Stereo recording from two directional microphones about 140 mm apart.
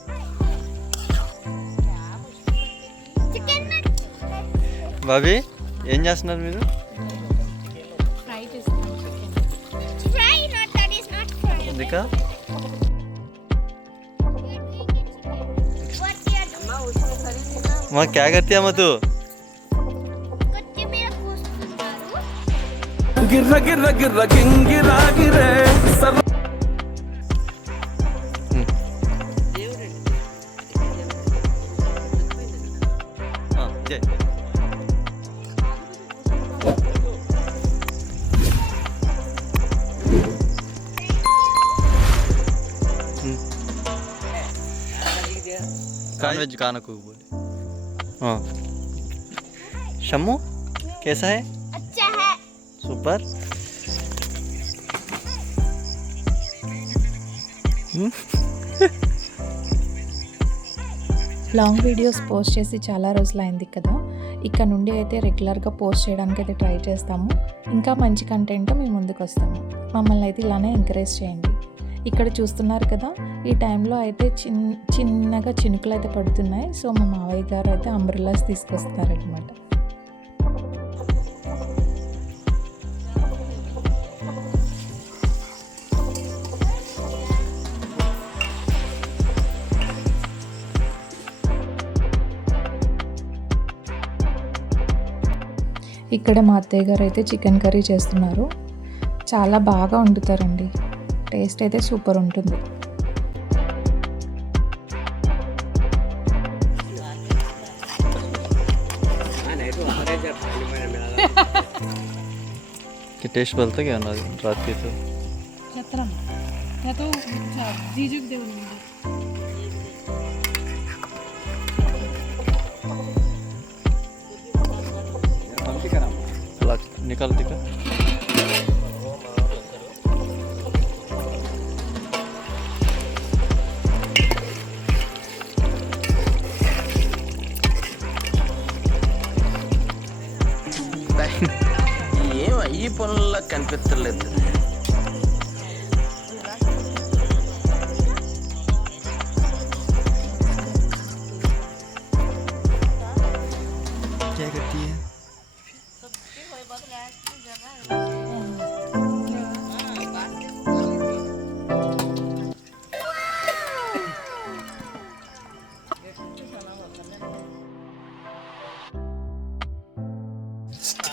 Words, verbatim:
బాబీ ఏం చేస్తున్నారు మీరు? माँ क्या करती है अम्मा तू? गिर्रा गिर्रा गिर्रा गिंगिरा गिरे सब हाँ जय कान वेज कान को बोले हाँ शम्मू कैसा है? अच्छा है। सुपर। లాంగ్ వీడియోస్ పోస్ట్ చేసి చాలా రోజులు అయింది కదా, ఇక్కడ నుండి అయితే రెగ్యులర్గా పోస్ట్ చేయడానికి అయితే ట్రై చేస్తాము. ఇంకా మంచి కంటెంట్ మీ ముందుకు వస్తాము. మమ్మల్ని అయితే ఇలానే ఎంకరేజ్ చేయండి. ఇక్కడ చూస్తున్నారు కదా, ఈ టైంలో అయితే చిన్న చిన్నగా చినుకులు అయితే పడుతున్నాయి. సో మా మావయ్య గారు అయితే అంబ్రెల్లాస్ తీసుకొస్తారనమాట. ఇక్కడ మా అత్తయ్య గారు అయితే చికెన్ కర్రీ చేస్తున్నారు. చాలా బాగా వండుతారండి, టేస్ట్ అయితే సూపర్ ఉంటుంది. टेस्ट बोलता क्या ना रात के तो खतरा या तो जीजू के देवन में हम क्या करा लग निकाल दिखा ఈ పనుల్లో కనిపించలేదు.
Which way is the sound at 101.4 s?
30° right (ahead or behind).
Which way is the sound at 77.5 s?
40° right (ahead or behind).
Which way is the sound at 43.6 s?
Centre (ahead or behind).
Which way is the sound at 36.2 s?
Centre (ahead or behind).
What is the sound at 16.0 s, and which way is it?
Music, 90° left.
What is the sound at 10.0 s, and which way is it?
Music, 90° left.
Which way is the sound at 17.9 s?
15° left (ahead or behind).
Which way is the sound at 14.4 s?
90° left.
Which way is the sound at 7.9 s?
5° left (ahead or behind).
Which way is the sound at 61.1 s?
10° right (ahead or behind).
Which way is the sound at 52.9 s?
15° left (ahead or behind).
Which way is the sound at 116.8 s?
45° left (ahead or behind).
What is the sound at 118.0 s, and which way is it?
Speech, 60° left (ahead or behind).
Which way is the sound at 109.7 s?
Centre (ahead or behind).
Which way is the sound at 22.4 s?
Centre (ahead or behind).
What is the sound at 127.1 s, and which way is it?
Speech, centre (ahead or behind).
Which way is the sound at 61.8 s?
45° right (ahead or behind).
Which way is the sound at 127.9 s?
5° left (ahead or behind).